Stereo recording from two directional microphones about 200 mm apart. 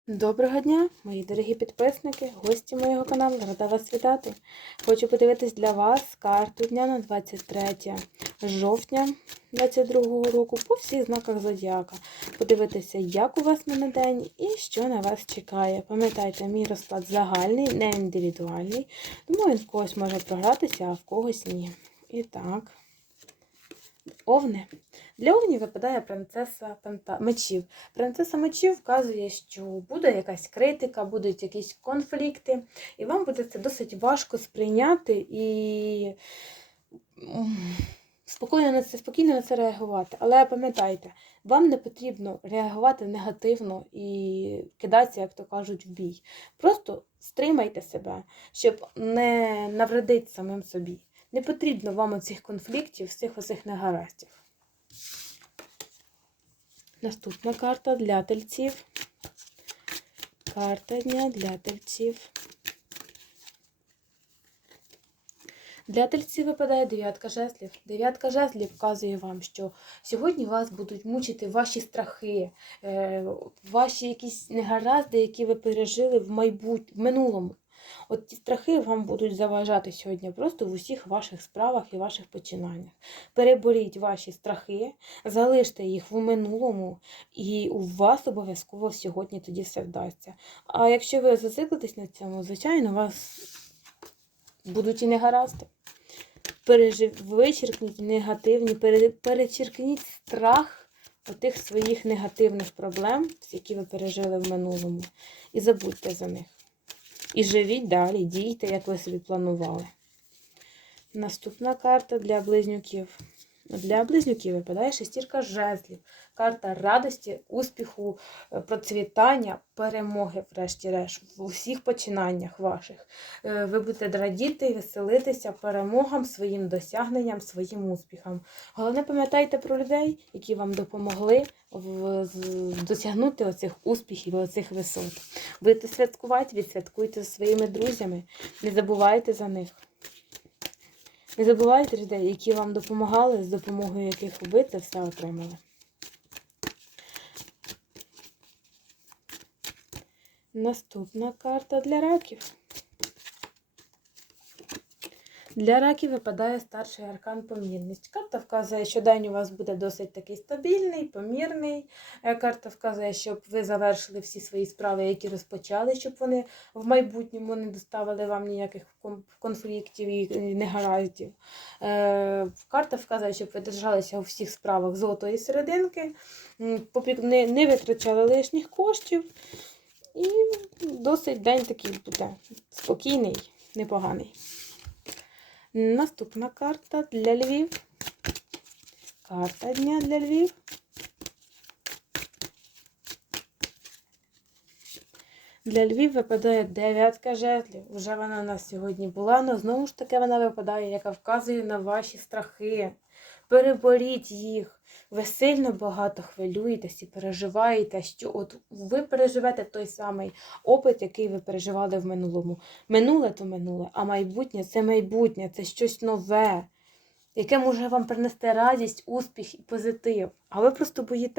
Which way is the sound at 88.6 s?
25° right (ahead or behind).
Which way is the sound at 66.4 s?
25° right (ahead or behind).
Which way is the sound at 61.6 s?
30° right (ahead or behind).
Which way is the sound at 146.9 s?
35° right (ahead or behind).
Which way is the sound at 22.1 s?
25° right (ahead or behind).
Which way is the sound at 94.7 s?
20° right (ahead or behind).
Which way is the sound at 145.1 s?
35° right (ahead or behind).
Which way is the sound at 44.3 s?
25° right (ahead or behind).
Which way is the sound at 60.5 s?
30° right (ahead or behind).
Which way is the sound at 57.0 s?
35° right (ahead or behind).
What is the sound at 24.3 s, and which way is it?
Speech, 30° right (ahead or behind).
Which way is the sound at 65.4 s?
35° right (ahead or behind).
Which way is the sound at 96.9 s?
30° right (ahead or behind).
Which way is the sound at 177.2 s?
25° right (ahead or behind).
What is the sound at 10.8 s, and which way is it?
Speech, 25° right (ahead or behind).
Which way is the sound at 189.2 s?
25° right (ahead or behind).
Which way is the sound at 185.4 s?
30° right (ahead or behind).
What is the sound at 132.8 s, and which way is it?
Speech, 25° right (ahead or behind).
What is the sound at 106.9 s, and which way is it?
Crumpling, 30° right (ahead or behind).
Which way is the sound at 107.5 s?
25° right (ahead or behind).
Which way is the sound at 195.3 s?
30° right (ahead or behind).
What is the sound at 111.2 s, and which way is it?
Speech, 30° right (ahead or behind).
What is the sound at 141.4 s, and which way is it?
Speech, 25° right (ahead or behind).